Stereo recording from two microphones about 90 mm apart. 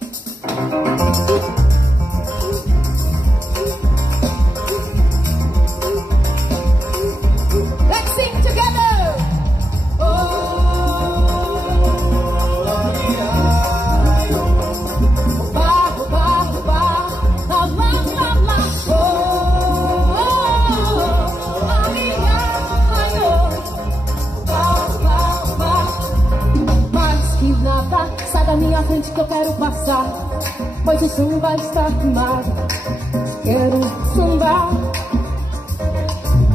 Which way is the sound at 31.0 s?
30° right (ahead or behind).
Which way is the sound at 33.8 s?
20° right (ahead or behind).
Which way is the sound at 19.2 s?
35° right (ahead or behind).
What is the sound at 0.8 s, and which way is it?
Music, 30° right (ahead or behind).